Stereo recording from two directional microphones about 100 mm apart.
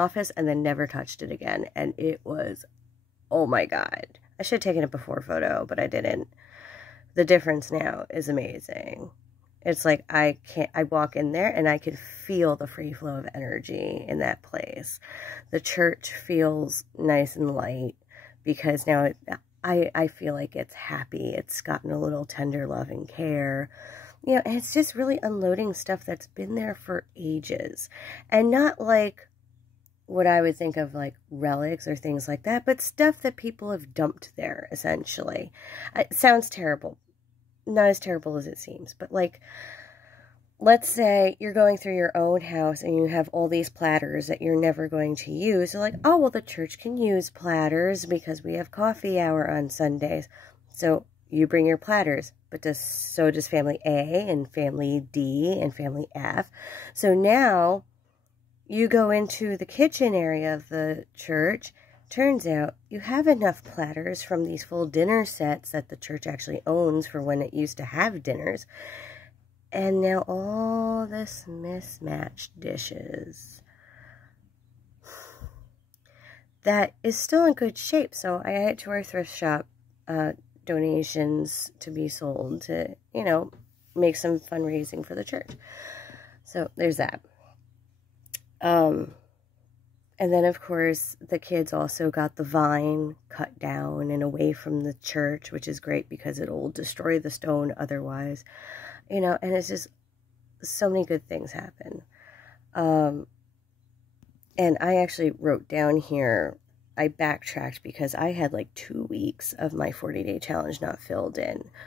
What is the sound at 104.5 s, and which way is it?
Speech, 5° right (ahead or behind).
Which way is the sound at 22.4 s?
25° right (ahead or behind).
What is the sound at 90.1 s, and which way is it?
Speech, 15° right (ahead or behind).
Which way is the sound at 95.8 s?
15° right (ahead or behind).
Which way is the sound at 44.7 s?
15° right (ahead or behind).